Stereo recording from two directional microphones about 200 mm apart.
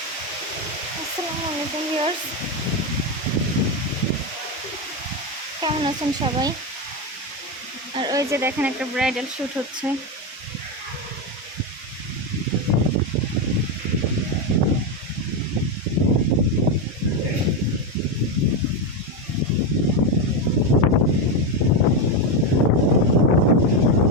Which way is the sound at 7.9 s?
20° right (ahead or behind).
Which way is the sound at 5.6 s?
25° right (ahead or behind).